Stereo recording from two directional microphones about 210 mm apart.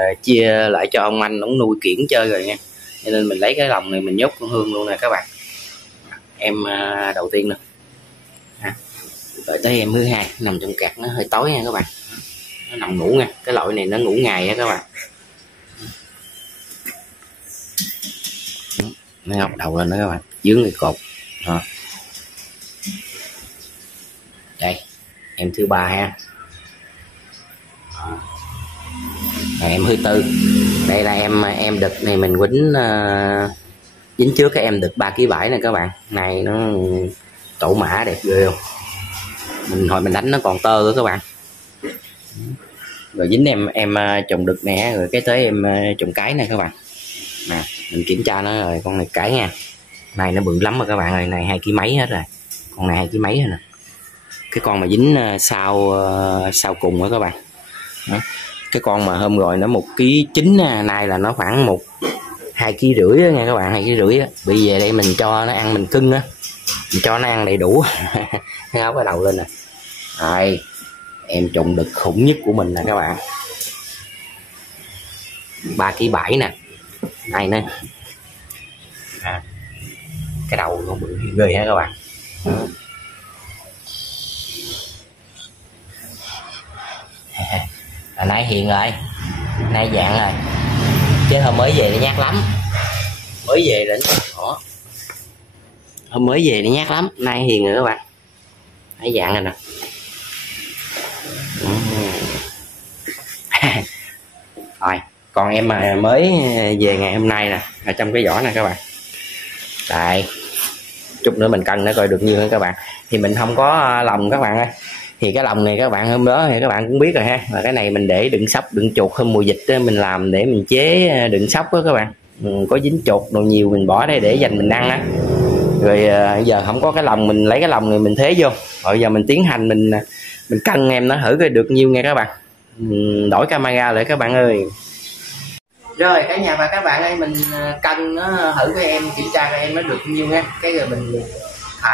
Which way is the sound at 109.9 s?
5° left (ahead or behind).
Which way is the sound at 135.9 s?
15° right (ahead or behind).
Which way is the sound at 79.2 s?
10° left (ahead or behind).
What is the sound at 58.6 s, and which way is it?
Speech, 25° left (ahead or behind).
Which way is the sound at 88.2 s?
20° left (ahead or behind).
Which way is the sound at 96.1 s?
35° left (ahead or behind).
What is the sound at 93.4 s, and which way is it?
Speech, 25° left (ahead or behind).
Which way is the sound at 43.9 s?
5° right (ahead or behind).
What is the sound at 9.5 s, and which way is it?
Speech, 30° left (ahead or behind).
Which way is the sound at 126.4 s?
20° left (ahead or behind).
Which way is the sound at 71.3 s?
20° left (ahead or behind).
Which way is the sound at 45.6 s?
30° left (ahead or behind).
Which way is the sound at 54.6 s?
35° left (ahead or behind).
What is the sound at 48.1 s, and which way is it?
Speech, 25° left (ahead or behind).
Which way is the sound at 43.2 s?
25° left (ahead or behind).